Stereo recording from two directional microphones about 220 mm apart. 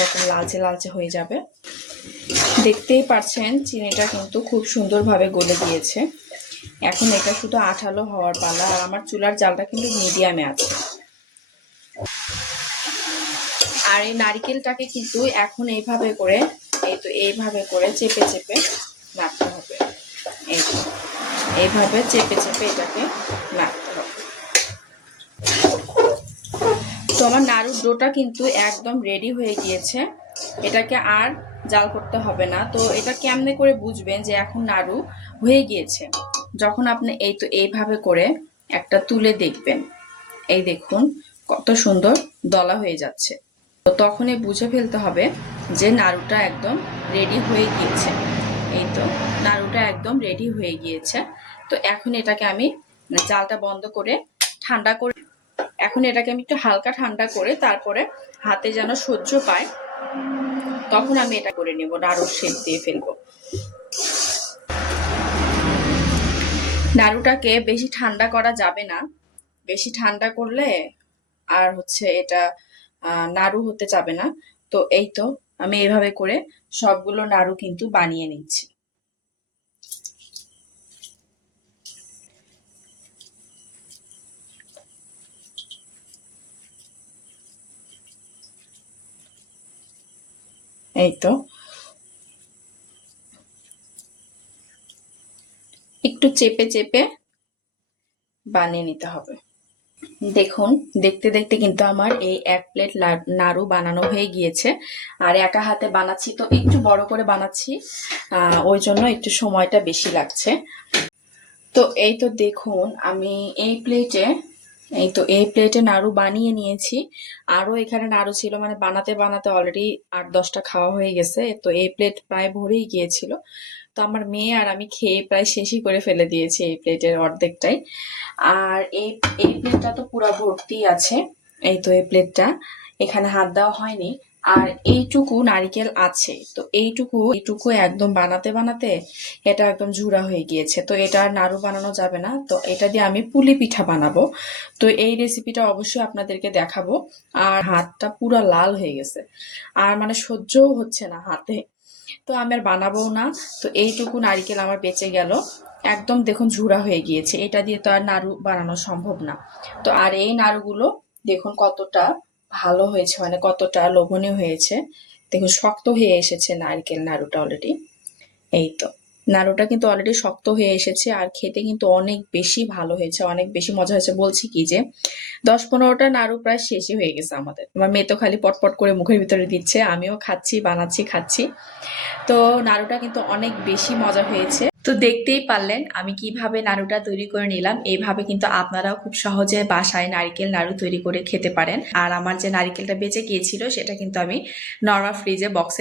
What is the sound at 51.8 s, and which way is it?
Speech, 50° left (ahead or behind).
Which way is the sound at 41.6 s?
50° left (ahead or behind).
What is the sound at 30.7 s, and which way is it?
Speech, 50° left (ahead or behind).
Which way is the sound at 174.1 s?
45° left (ahead or behind).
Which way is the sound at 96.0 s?
50° left (ahead or behind).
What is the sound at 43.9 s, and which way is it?
Speech, 50° left (ahead or behind).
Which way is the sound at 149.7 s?
45° left (ahead or behind).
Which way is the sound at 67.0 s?
50° left (ahead or behind).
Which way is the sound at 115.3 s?
50° left (ahead or behind).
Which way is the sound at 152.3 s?
45° left (ahead or behind).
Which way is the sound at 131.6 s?
50° left (ahead or behind).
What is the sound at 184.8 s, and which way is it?
A woman's voice, 10° left (ahead or behind).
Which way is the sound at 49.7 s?
50° left (ahead or behind).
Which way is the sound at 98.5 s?
50° left (ahead or behind).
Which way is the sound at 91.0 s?
45° left (ahead or behind).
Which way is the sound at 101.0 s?
50° left (ahead or behind).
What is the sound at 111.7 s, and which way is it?
Speech, 40° left (ahead or behind).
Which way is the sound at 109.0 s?
35° left (ahead or behind).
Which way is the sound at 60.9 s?
45° left (ahead or behind).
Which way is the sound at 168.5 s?
50° left (ahead or behind).